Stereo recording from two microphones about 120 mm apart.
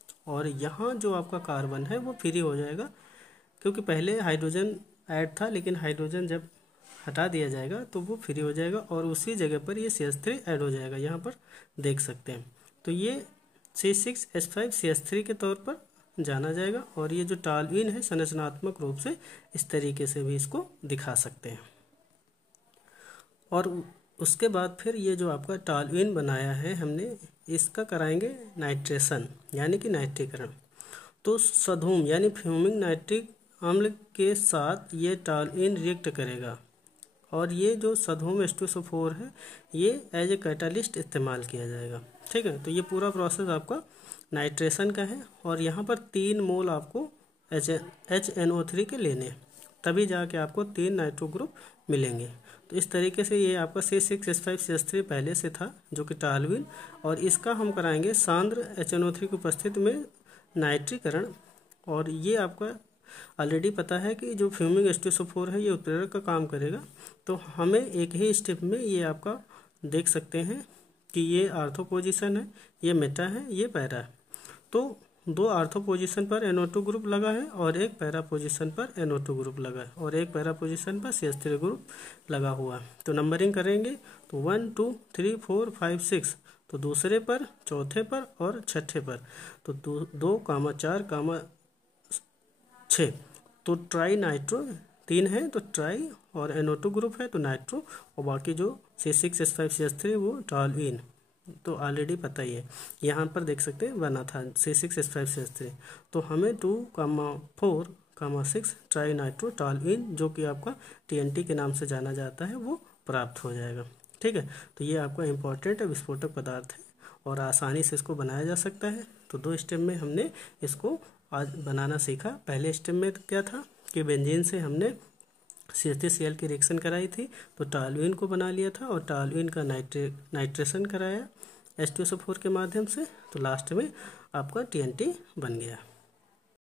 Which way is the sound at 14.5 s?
10° left (ahead or behind).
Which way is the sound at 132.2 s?
10° left (ahead or behind).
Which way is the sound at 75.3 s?
10° left (ahead or behind).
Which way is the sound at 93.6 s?
10° left (ahead or behind).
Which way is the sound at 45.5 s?
10° left (ahead or behind).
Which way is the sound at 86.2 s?
10° left (ahead or behind).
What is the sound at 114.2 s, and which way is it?
Speech, 10° left (ahead or behind).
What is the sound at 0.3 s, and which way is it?
Speech, 10° left (ahead or behind).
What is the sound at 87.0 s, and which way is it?
Speech, 10° left (ahead or behind).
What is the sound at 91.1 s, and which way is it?
Speech, 10° left (ahead or behind).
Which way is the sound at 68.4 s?
10° left (ahead or behind).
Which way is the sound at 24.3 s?
5° left (ahead or behind).